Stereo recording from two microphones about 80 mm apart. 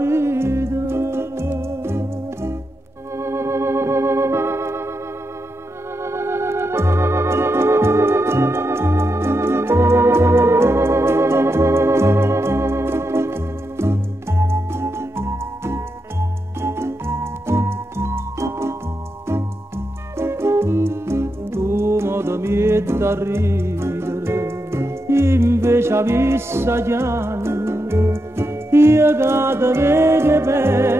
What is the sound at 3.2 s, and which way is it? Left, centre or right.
Organ, right.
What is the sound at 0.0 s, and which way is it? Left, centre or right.
Music, right.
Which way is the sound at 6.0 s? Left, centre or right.
Right.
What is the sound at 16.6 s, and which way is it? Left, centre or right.
Music, right.